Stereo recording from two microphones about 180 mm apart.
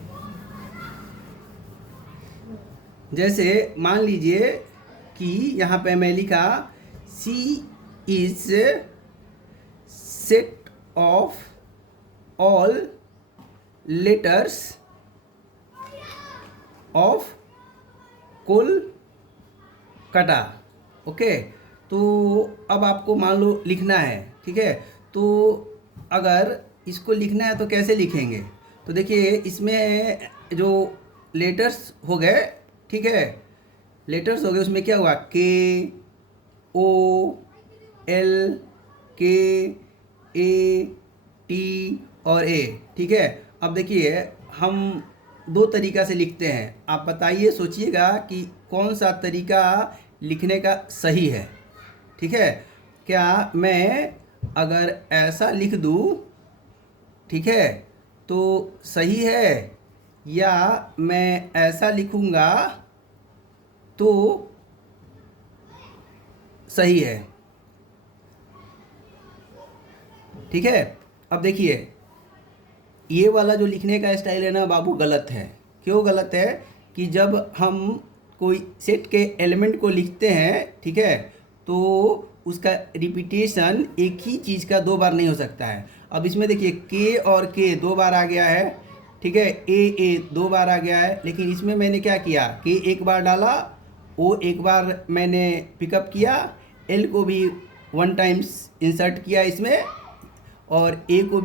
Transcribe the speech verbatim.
जैसे मान लीजिए कि यहाँ पे मैं लिखा सी is set of all letters of Kolkata. Okay, तो अब आपको मान लो लिखना है, ठीक है। तो अगर इसको लिखना है तो कैसे लिखेंगे, तो देखिए इसमें जो लेटर्स हो गए, ठीक है, लेटर्स हो गए, उसमें क्या हुआ, के ओ एल के ए टी और ए, ठीक है। अब देखिए हम दो तरीका से लिखते हैं, आप बताइए, सोचिएगा कि कौन सा तरीका लिखने का सही है, ठीक है। क्या मैं अगर ऐसा लिख दूँ, ठीक है, तो सही है, या मैं ऐसा लिखूँगा तो सही है, ठीक है। अब देखिए ये वाला जो लिखने का स्टाइल है ना बाबू, गलत है। क्यों गलत है कि जब हम कोई सेट के एलिमेंट को लिखते हैं, ठीक है, तो उसका रिपीटेशन एक ही चीज़ का दो बार नहीं हो सकता है। अब इसमें देखिए के और के दो बार आ गया है, ठीक है, ए ए दो बार आ गया है, लेकिन इसमें मैंने क्या किया, के एक बार डाला, ओ एक बार मैंने पिकअप किया, एल को भी वन टाइम्स इंसर्ट किया इसमें, और ए को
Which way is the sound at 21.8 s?
60° right (ahead or behind).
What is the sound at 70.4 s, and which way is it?
A man's voice, 50° right (ahead or behind).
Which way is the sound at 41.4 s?
60° right (ahead or behind).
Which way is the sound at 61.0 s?
55° right (ahead or behind).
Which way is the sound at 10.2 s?
60° right (ahead or behind).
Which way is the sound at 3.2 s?
60° right (ahead or behind).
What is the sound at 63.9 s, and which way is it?
A man's voice, 55° right (ahead or behind).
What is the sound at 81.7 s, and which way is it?
Speech, 45° right (ahead or behind).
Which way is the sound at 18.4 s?
60° right (ahead or behind).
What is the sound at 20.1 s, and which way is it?
Speech, 60° right (ahead or behind).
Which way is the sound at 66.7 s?
55° right (ahead or behind).